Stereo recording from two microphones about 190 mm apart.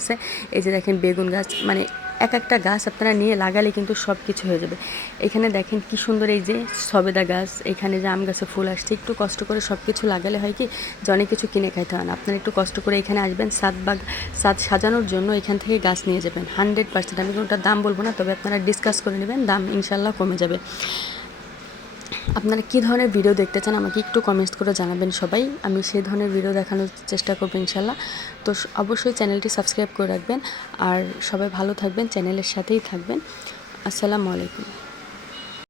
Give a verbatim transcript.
এই যে দেখেন বেগুন গাছ, মানে এক একটা গাছ আপনারা নিয়ে লাগালে কিন্তু সব কিছু হয়ে যাবে। এখানে দেখেন কি সুন্দর এই যে সবেদা গাছ, এখানে যে আম গাছে ফুল আসছে। একটু কষ্ট করে সব কিছু লাগালে হয় কি যে অনেক কিছু কিনে খাইতে হয় না। আপনারা একটু কষ্ট করে এখানে আসবেন, ছাদ বাগ ছাদ সাজানোর জন্য এখান থেকে গাছ নিয়ে যাবেন হান্ড্রেড পার্সেন্ট। আমি কোনোটার দাম বলবো না, তবে আপনারা ডিসকাস করে নেবেন, দাম ইনশাল্লাহ কমে যাবে। আপনারা কী ধরনের ভিডিও দেখতে চান আমাকে একটু কমেন্টস করে জানাবেন সবাই, আমি সেই ধরনের ভিডিও দেখানোর চেষ্টা করবো ইনশাল্লাহ। তো অবশ্যই চ্যানেলটি সাবস্ক্রাইব করে রাখবেন, আর সবাই ভালো থাকবেন, চ্যানেলের সাথেই থাকবেন। আসসালামু আলাইকুম।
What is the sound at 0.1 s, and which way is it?
A woman's voice, 15° left (ahead or behind).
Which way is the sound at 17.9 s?
15° left (ahead or behind).